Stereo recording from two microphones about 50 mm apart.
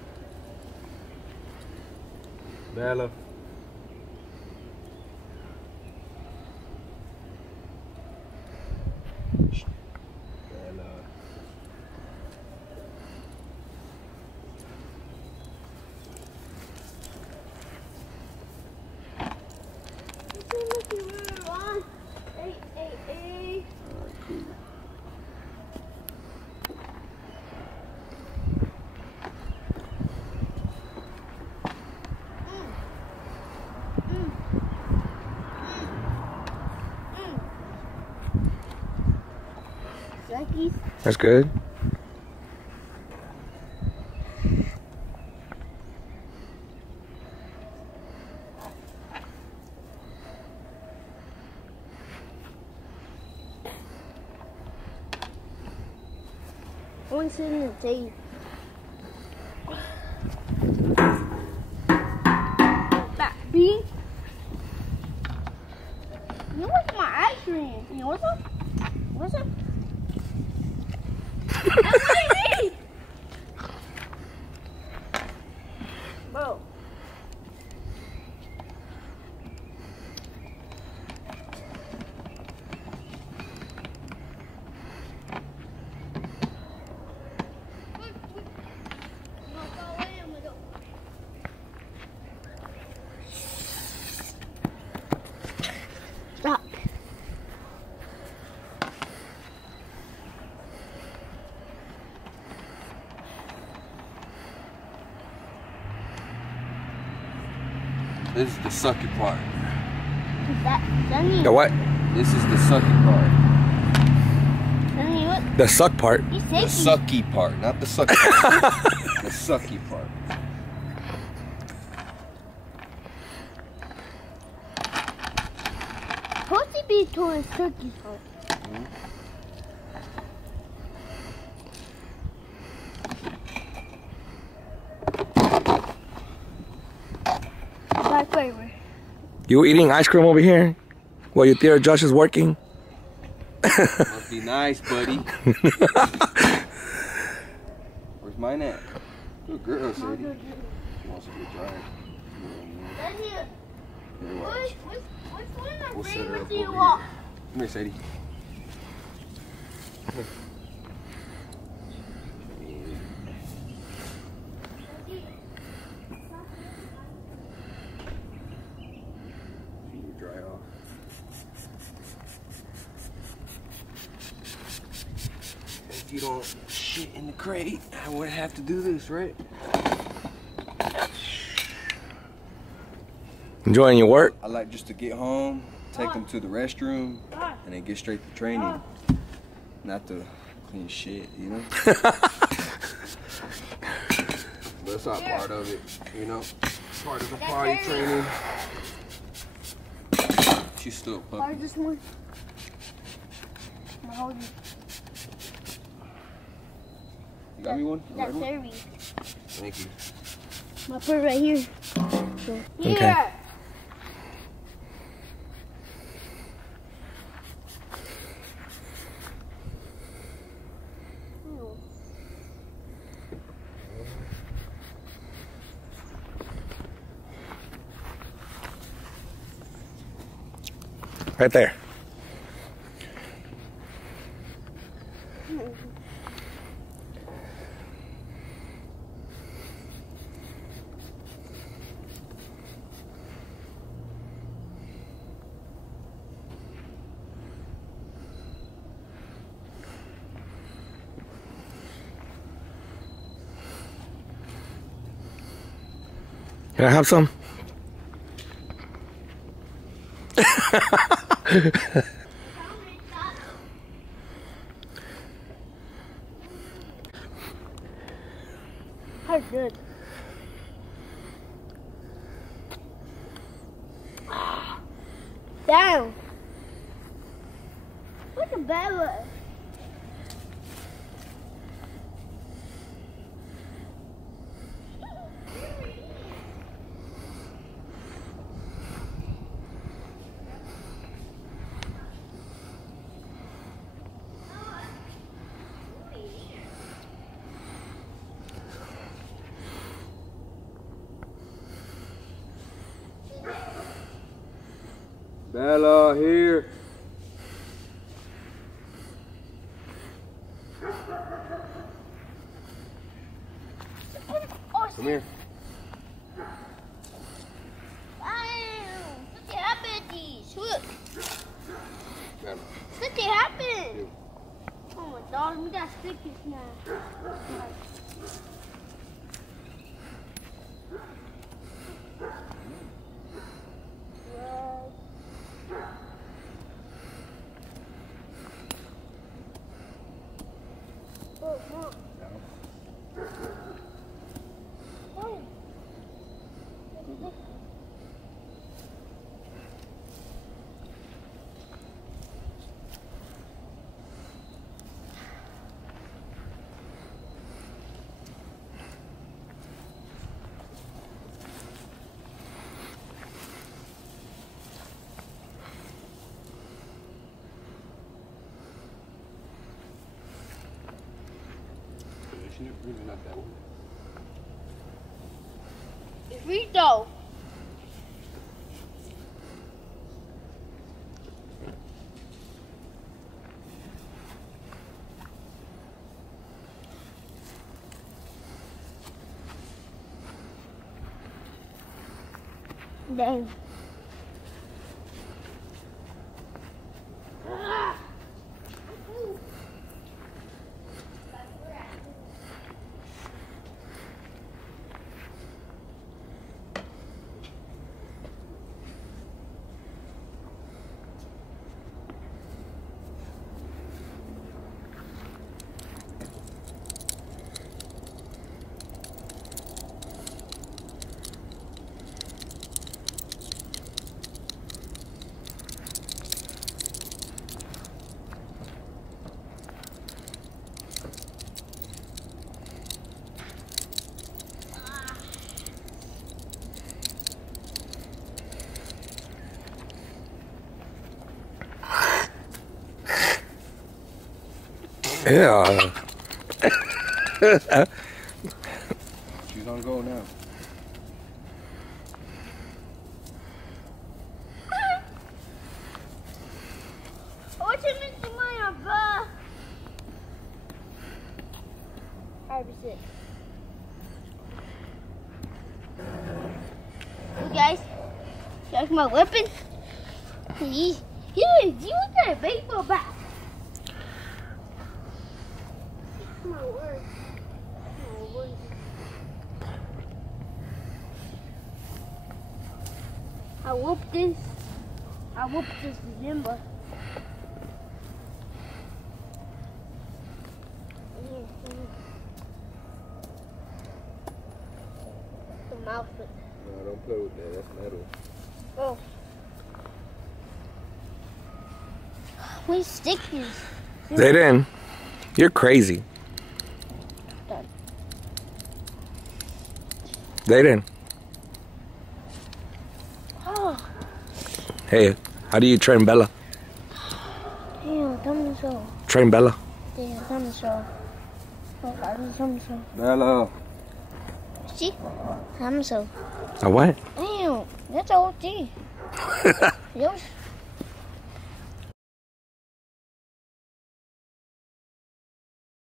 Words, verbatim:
Bela. Bela. Hey, hey, hey. All right, cool. That's good. One's in the tape. That B. You know what's my ice cream? You know what's up? What's up? That's what I mean. Bro. Stop. This is the sucky part. That, Sonny. The what? This is the sucky part. Sonny, what? The suck part. The sucky part, not the sucky part. The sucky part. Supposed to be towards sucky part. Mm-hmm. Flavor. You eating ice cream over here while your dear Josh is working? Must be nice, buddy. Where's mine at? Good girl, Sadie. She wants to get dry. We'll set her up over here. Come here, Sadie. If you don't shit in the crate, I would have to do this, right? Enjoying your work? I like just to get home, take them to the restroom, and then get straight to training. Not to clean shit, you know? That's not part of it, you know? Part of the party training. She's still a puppy. Hold this one. I'm holding. You got me one? That's Harry. Thank you. I'm gonna put it right here. So, okay. Here. Right there. Can I have some? How good. Damn. Look at Bella. Bella, here. Come here. Something happened to these. Look. Something happened. Oh my God, we got stickers now. Really not that one. It's Rito. Dang. Yeah. She's on go now. What's your Mister Mario, bro? I'll be sick. Hey guys, check my weapon. He, he, he look at a baseball bat. My word. My word. I whooped this. I whooped this December. The mouth. No, don't play with that. That's metal. Oh. We stickers. Zayden, you're crazy. Zayden. Oh. Hey, how do you train Bella? Yeah, done so. Train Bella. Yeah, done so. Bella. See? I'm so. A what? Damn, that's O G. Yes.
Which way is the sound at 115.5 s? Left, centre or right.
Centre.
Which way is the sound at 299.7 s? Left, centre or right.
Centre.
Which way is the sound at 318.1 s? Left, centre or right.
Centre.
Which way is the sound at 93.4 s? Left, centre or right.
Left.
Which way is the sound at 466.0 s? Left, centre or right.
Left.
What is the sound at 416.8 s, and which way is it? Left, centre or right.
Keys jangling, centre.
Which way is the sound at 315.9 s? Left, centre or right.
Centre.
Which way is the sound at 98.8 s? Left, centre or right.
Centre.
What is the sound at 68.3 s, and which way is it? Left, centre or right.
Livestock, centre.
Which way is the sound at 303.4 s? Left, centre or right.
Centre.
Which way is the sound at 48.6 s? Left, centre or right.
Centre.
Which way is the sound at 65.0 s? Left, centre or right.
Centre.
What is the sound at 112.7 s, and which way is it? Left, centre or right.
Speech, left.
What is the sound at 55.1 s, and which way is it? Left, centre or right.
Typing, centre.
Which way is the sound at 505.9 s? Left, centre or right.
Right.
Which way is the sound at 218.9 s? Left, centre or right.
Left.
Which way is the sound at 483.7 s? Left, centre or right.
Right.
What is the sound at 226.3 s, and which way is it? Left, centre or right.
Walk, left.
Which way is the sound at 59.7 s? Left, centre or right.
Left.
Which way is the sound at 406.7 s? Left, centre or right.
Centre.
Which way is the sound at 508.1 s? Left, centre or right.
Right.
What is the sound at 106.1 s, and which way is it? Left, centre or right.
Vehicle, centre.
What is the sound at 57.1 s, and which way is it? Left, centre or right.
Speech, left.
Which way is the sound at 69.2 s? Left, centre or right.
Centre.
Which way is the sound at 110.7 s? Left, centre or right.
Left.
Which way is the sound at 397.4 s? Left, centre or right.
Centre.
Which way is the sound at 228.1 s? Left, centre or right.
Centre.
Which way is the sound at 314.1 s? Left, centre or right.
Centre.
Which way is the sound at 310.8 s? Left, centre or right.
Centre.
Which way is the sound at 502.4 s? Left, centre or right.
Centre.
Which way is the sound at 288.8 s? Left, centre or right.
Centre.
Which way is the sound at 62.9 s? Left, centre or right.
Left.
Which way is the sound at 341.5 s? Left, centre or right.
Centre.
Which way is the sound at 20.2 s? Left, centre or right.
Centre.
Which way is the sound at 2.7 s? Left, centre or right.
Centre.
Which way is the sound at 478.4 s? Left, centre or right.
Centre.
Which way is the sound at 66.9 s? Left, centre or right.
Left.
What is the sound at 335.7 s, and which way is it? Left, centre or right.
Bow-wow, centre.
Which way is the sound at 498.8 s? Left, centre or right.
Centre.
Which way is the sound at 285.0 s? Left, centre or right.
Centre.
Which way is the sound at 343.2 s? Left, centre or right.
Centre.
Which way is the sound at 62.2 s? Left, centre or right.
Left.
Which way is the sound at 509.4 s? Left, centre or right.
Right.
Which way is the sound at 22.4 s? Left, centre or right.
Left.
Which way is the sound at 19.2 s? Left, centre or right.
Centre.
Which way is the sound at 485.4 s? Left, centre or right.
Centre.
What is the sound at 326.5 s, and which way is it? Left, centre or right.
Dog, centre.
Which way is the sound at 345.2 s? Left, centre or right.
Centre.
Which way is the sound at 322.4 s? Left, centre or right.
Centre.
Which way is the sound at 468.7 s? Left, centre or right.
Centre.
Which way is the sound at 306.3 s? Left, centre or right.
Left.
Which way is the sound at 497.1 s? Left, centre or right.
Left.